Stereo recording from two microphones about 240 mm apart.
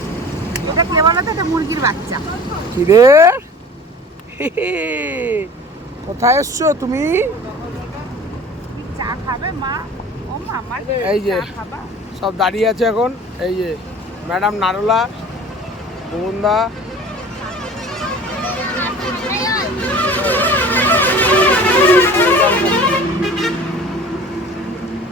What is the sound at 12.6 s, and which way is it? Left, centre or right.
Speech, centre.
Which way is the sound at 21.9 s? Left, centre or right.
Centre.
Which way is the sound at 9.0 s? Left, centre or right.
Centre.